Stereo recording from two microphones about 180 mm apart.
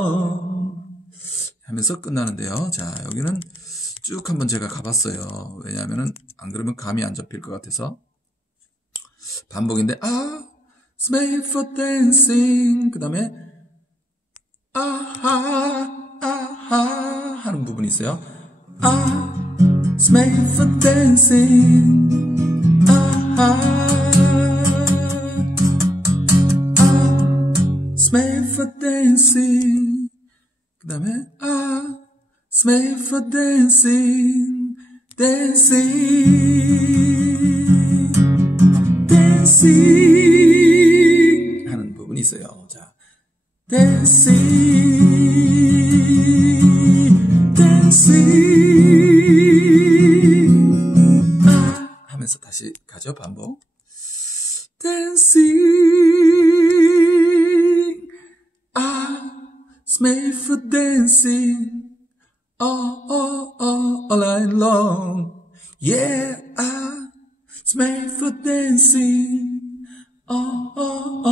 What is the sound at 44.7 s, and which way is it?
Music, 5° left (ahead or behind).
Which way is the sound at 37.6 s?
15° right (ahead or behind).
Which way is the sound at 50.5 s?
15° right (ahead or behind).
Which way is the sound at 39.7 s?
10° left (ahead or behind).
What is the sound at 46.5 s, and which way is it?
Music, 15° right (ahead or behind).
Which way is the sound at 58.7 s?
10° left (ahead or behind).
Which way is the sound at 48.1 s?
10° left (ahead or behind).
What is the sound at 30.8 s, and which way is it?
Music, 10° left (ahead or behind).